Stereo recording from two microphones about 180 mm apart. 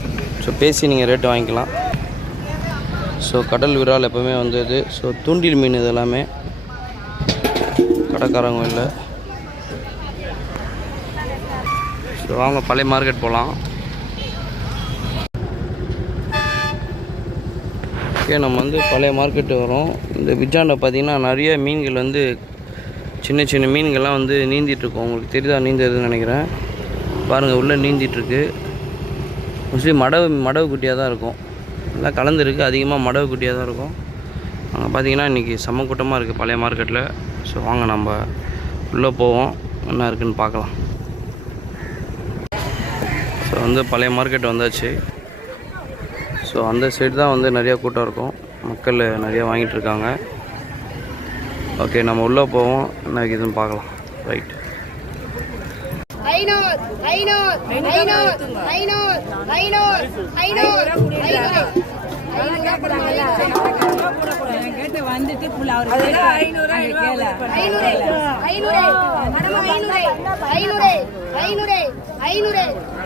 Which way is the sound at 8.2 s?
15° left (ahead or behind).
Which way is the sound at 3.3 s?
20° left (ahead or behind).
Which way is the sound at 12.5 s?
10° left (ahead or behind).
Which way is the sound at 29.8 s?
15° left (ahead or behind).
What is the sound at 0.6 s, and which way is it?
Speech, 15° right (ahead or behind).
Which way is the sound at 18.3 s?
30° left (ahead or behind).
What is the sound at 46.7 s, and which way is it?
Speech, 25° left (ahead or behind).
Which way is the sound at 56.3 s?
50° left (ahead or behind).